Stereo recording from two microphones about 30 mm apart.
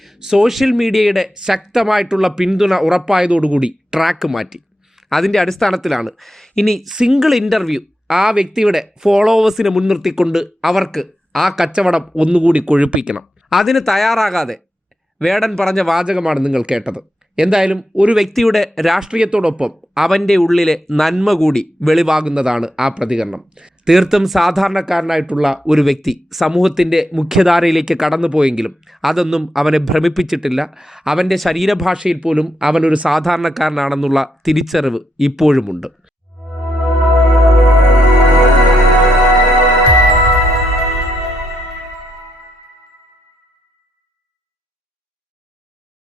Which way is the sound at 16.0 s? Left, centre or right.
Right.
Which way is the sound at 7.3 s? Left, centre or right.
Centre.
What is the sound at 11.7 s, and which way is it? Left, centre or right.
Speech, right.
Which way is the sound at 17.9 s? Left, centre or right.
Right.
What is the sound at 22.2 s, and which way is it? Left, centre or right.
Speech, right.